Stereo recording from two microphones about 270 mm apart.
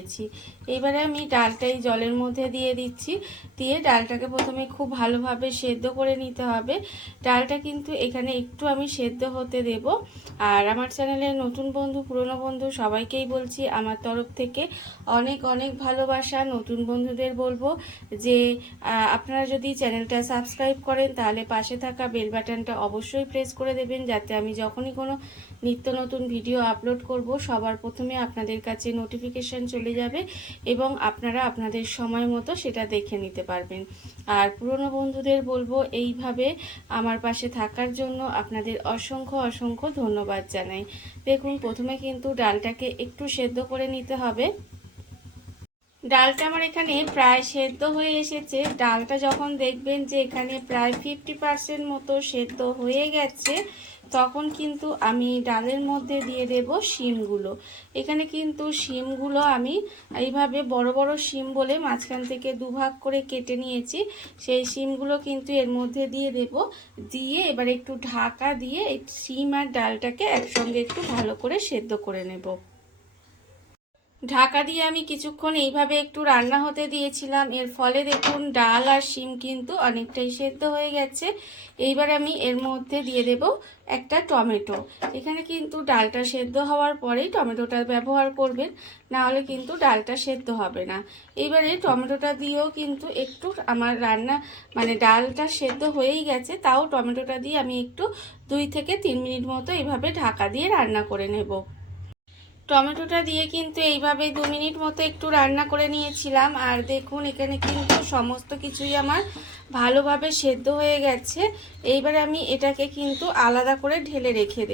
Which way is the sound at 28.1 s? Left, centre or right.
Centre.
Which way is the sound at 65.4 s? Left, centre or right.
Centre.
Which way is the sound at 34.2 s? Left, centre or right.
Centre.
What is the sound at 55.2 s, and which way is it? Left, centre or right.
A woman's voice, centre.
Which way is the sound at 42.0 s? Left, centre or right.
Centre.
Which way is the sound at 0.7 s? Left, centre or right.
Centre.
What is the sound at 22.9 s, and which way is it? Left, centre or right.
A woman's voice, centre.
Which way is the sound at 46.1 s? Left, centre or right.
Centre.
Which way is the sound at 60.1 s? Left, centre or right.
Centre.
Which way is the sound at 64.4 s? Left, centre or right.
Right.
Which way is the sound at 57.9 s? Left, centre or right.
Centre.